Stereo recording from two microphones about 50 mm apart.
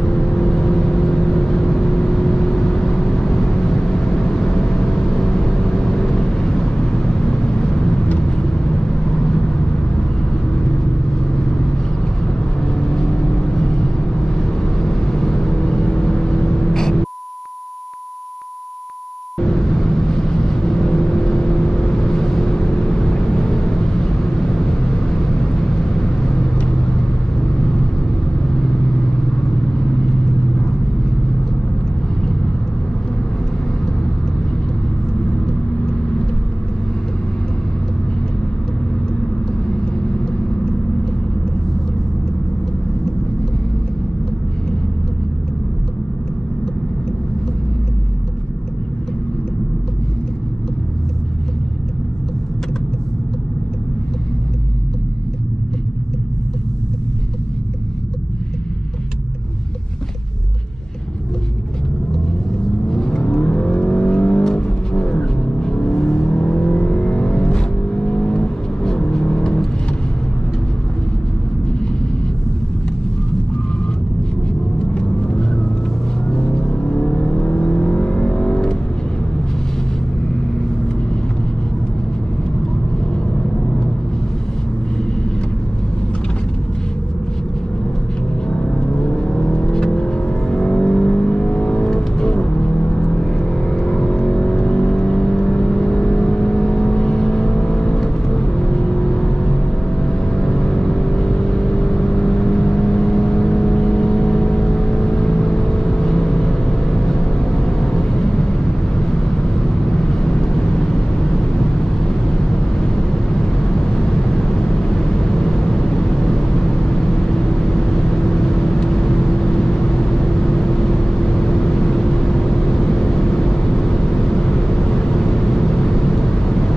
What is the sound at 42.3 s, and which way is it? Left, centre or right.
Vehicle, centre.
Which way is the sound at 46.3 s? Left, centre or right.
Centre.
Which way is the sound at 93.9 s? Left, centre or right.
Centre.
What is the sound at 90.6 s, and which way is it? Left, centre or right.
Vehicle, left.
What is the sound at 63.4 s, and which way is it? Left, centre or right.
Vehicle, left.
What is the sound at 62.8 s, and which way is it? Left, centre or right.
Car, centre.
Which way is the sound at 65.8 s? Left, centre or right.
Centre.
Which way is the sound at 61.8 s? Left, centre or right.
Centre.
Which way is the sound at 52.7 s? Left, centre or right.
Centre.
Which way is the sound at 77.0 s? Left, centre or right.
Left.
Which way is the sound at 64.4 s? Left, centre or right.
Centre.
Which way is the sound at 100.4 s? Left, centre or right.
Centre.